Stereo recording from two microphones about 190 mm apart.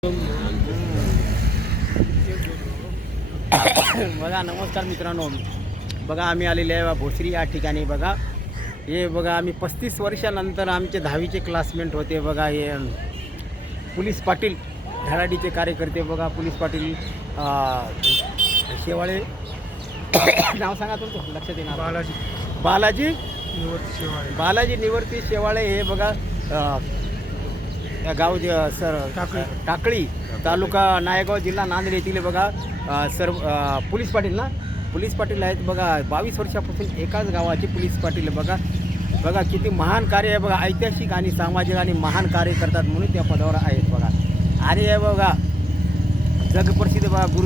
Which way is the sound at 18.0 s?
40° right (ahead or behind).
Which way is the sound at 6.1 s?
5° right (ahead or behind).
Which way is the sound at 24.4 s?
10° right (ahead or behind).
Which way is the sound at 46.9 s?
20° right (ahead or behind).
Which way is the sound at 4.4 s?
45° right (ahead or behind).